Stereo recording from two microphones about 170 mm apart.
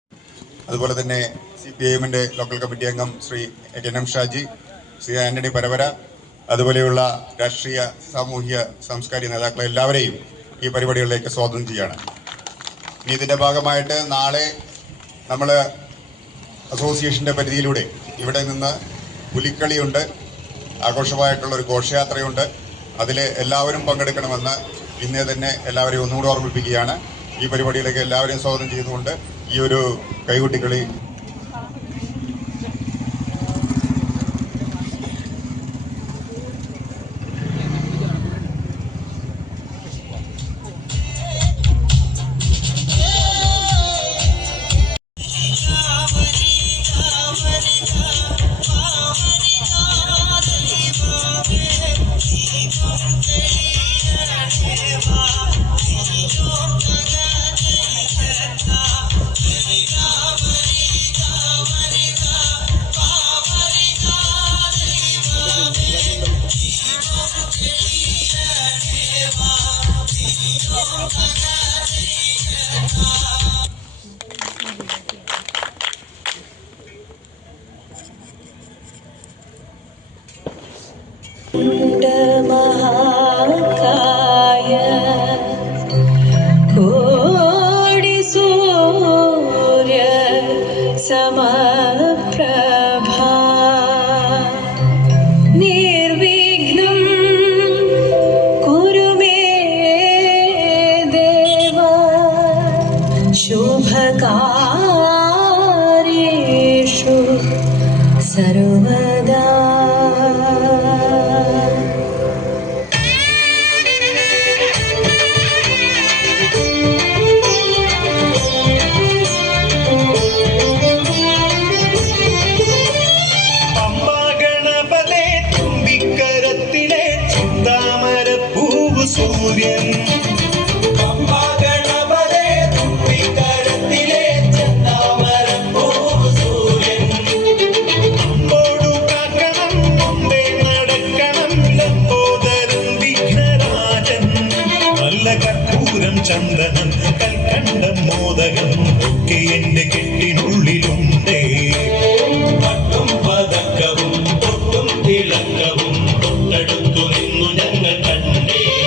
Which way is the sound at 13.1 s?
20° right (ahead or behind).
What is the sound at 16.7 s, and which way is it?
A man's voice, 20° right (ahead or behind).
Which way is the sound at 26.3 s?
15° right (ahead or behind).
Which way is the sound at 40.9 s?
30° right (ahead or behind).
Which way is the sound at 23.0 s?
15° right (ahead or behind).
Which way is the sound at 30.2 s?
20° right (ahead or behind).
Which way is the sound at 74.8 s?
20° right (ahead or behind).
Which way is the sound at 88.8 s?
55° right (ahead or behind).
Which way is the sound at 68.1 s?
40° right (ahead or behind).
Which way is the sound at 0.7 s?
20° right (ahead or behind).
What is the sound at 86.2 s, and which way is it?
Music, 55° right (ahead or behind).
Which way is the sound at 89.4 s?
55° right (ahead or behind).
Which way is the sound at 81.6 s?
45° right (ahead or behind).